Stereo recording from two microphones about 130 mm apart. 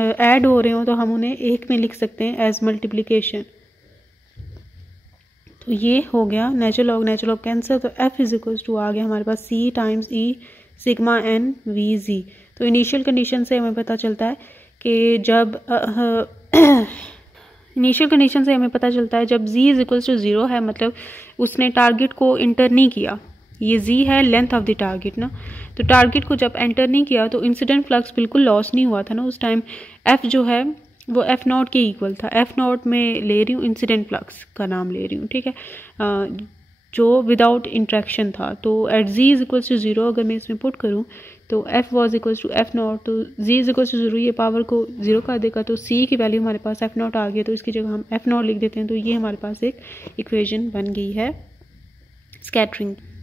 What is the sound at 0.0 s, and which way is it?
A woman's voice, 15° left (ahead or behind).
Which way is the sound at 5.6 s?
10° left (ahead or behind).